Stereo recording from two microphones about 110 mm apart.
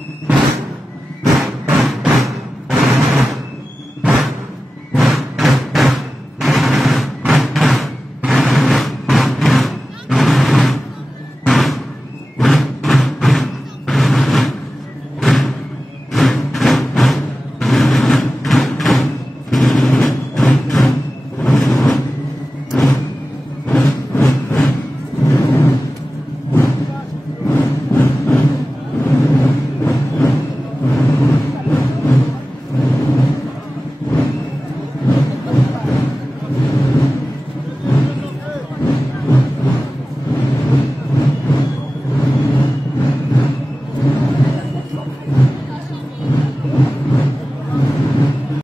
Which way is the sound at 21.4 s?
5° left (ahead or behind).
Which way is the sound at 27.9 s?
25° left (ahead or behind).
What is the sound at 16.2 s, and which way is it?
Music, centre (ahead or behind).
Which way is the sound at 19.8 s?
5° left (ahead or behind).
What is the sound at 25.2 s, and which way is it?
Vehicle, 25° left (ahead or behind).